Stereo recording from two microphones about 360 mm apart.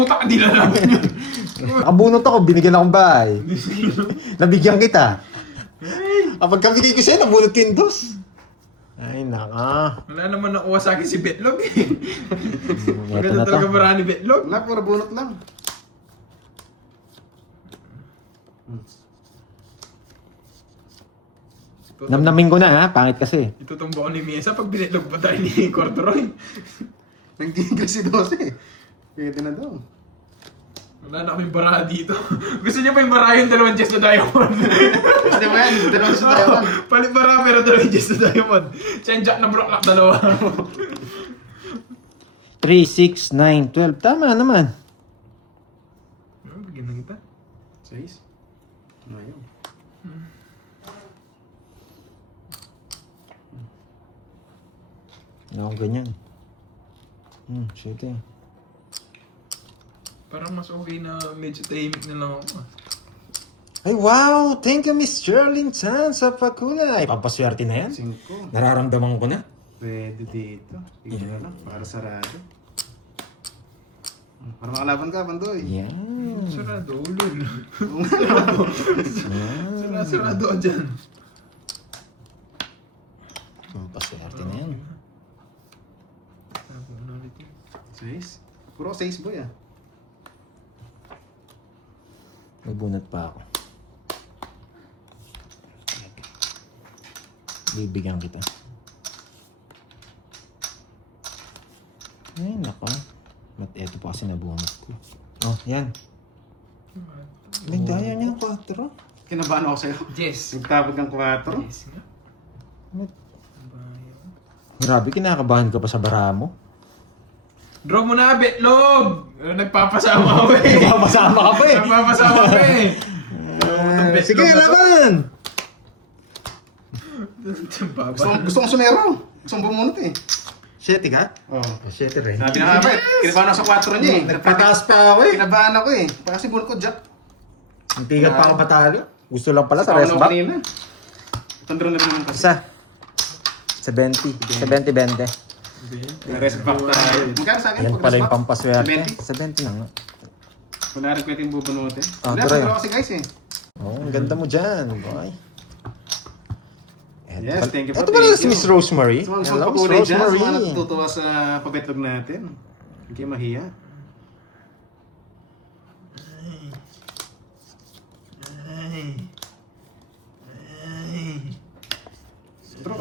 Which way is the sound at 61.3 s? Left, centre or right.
Centre.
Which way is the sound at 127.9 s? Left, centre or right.
Right.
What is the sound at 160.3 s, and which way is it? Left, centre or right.
Speech, centre.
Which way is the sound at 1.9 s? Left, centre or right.
Centre.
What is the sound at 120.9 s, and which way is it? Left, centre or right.
Speech, centre.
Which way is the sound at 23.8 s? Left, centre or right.
Centre.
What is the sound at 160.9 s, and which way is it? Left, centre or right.
Speech, right.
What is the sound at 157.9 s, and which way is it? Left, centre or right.
Speech, centre.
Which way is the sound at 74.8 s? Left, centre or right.
Right.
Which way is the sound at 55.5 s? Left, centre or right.
Centre.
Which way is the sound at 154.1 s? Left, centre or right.
Centre.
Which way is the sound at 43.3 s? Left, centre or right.
Centre.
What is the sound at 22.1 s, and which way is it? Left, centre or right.
A man's voice, centre.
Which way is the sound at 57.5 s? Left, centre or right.
Centre.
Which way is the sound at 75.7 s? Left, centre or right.
Centre.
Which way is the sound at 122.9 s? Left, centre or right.
Centre.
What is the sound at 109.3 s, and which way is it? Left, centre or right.
Speech, right.